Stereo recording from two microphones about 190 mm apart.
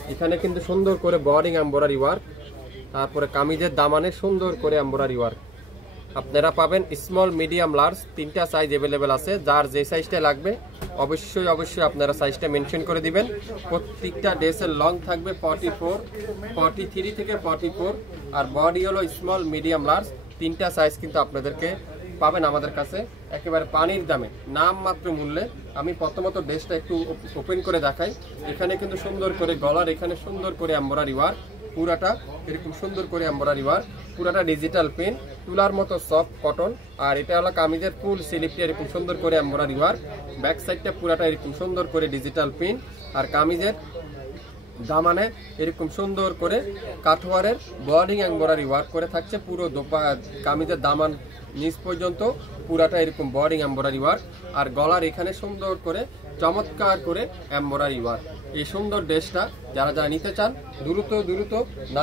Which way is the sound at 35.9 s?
20° right (ahead or behind).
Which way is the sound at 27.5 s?
20° right (ahead or behind).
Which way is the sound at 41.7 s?
20° right (ahead or behind).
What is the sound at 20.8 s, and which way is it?
Speech, 20° right (ahead or behind).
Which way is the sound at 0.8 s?
20° right (ahead or behind).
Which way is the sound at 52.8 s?
15° right (ahead or behind).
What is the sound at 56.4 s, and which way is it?
Speech, 20° right (ahead or behind).